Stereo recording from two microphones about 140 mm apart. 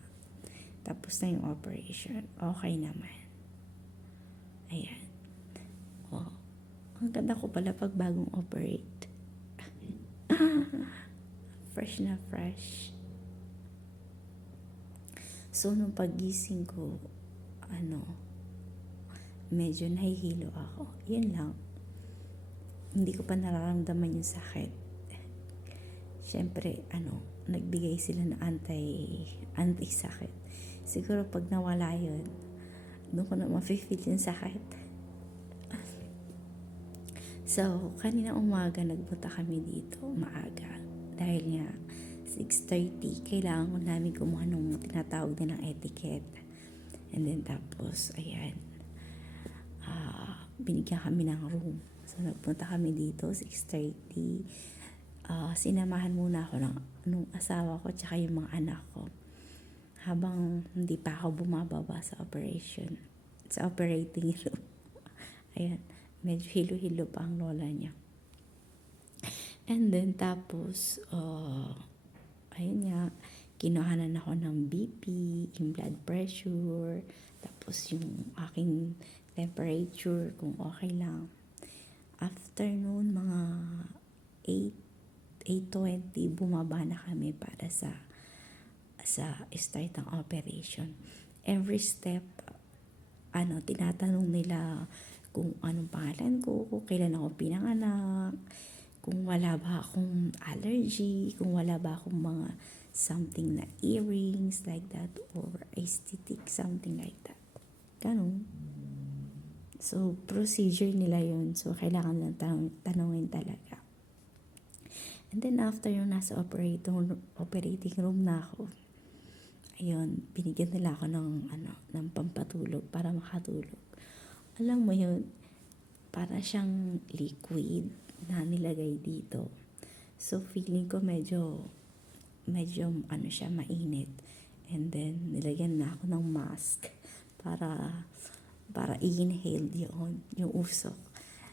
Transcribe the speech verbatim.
Tapos na yung operation. Okay naman. Ayan. Oh. Ang ganda ko pala pag bagong operate. Fresh na fresh. So, nung pagising ko, ano, medyo nahihilo ako. Yan lang. Hindi ko pa nararamdaman yung sakit. Siyempre, ano, nagbigay sila ng anti, anti-sakit. Siguro pag nawala yun, doon ko na ma-feel yung sakit. So, kanina umaga, nagpunta kami dito, maaga. Dahil nga, six thirty, kailangan ko namin kumuha nung tinatawag din ng etiquette. And then, tapos, ayan, uh, binigyan kami ng room. So, nagpunta kami dito, six thirty. Uh, sinamahan muna ako ng nung asawa ko tsaka yung mga anak ko. Habang hindi pa ako bumababa sa operation. Sa operating room. Ayan. Medyo hilo-hilo pa ang lola niya. And then, tapos, uh, ayun nga, kinuhanan ako ng B P, yung blood pressure, tapos yung aking temperature, kung okay lang. After noon, mga eight twenty, bumaba na kami para sa sa start ng operation. Every step, ano, tinatanong nila kung anong pangalan ko, kung kailan ako pinanganak, kung wala ba akong allergy, kung wala ba akong mga something na earrings like that, or aesthetic, something like that. Ganun. So, procedure nila yun. So, kailangan lang tanong, tanongin talaga. And then, after yung nasa operating, operating room na ako, ayun, binigyan nila ako ng, ano, ng pampatulog para makatulog. Alam mo yun, para siyang liquid na nilagay dito. So, feeling ko medyo, medyo, ano siya, mainit. And then, nilagyan na ako ng mask para, para i-inhale yun, yung usok.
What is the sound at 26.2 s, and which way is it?
A woman's voice, 15° left (ahead or behind).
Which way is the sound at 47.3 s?
15° left (ahead or behind).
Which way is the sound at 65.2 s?
15° left (ahead or behind).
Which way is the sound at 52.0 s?
15° left (ahead or behind).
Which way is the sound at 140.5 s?
15° left (ahead or behind).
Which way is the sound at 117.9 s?
15° left (ahead or behind).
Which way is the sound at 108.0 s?
20° left (ahead or behind).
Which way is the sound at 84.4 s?
15° left (ahead or behind).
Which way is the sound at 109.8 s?
20° left (ahead or behind).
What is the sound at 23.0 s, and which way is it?
Speech, 15° left (ahead or behind).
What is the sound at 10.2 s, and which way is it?
Throat clearing, 15° left (ahead or behind).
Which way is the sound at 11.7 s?
10° left (ahead or behind).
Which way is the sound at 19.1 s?
15° left (ahead or behind).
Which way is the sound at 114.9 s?
15° left (ahead or behind).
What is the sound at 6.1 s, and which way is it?
Dog, 5° left (ahead or behind).